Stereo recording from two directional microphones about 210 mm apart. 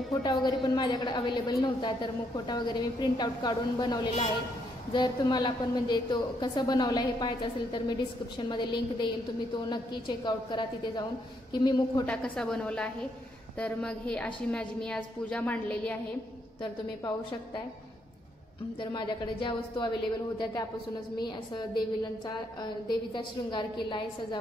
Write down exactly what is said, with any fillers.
मुखवटा वगैरे पण माझ्याकडे अवेलेबल नव्हता, तर मुखवटा वगैरे मी प्रिंट आउट काढून बनवलेला आहे। जर तुम्हाला पण म्हणजे तो कसा बनवला हे पाहायचं असेल तर मी डिस्क्रिप्शनमध्ये लिंक देईल, तुम्ही तो नक्की चेकआउट करा तिथे जाऊन की मी मुखवटा कसा बनवला आहे। तर मग हे अशी माझी मी आज पूजा मांडलेली आहे, तर तुम्ही पाहू शकताय। तर माझ्याकडे ज्या वस्तू अवेलेबल होत्या त्यापासूनच मी असं देवीलांचा देवीचा शृंगार केला आहे, सजावट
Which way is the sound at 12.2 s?
5° left (ahead or behind).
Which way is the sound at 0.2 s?
20° left (ahead or behind).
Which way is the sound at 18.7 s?
20° left (ahead or behind).